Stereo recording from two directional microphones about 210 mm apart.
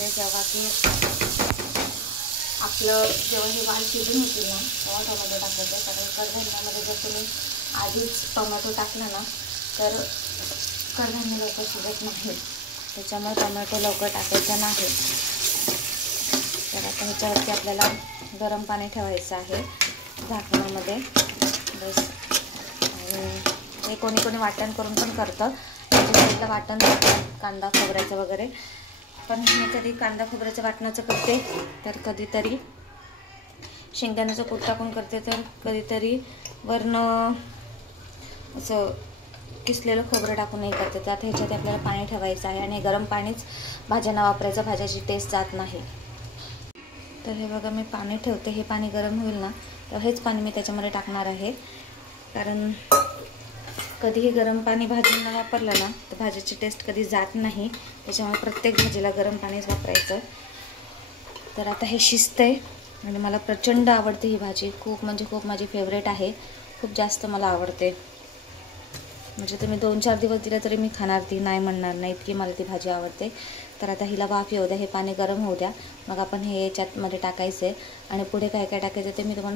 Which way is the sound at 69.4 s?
25° left (ahead or behind).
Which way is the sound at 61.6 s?
30° left (ahead or behind).